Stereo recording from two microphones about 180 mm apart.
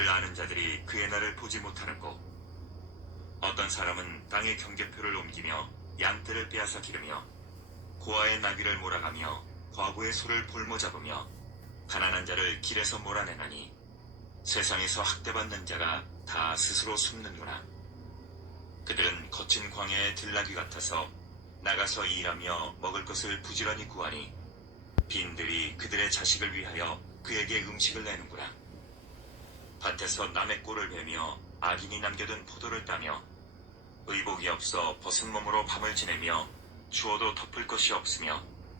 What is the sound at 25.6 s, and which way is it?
A man's voice, 20° left (ahead or behind).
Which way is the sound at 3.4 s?
20° left (ahead or behind).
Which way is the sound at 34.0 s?
20° left (ahead or behind).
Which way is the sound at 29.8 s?
20° left (ahead or behind).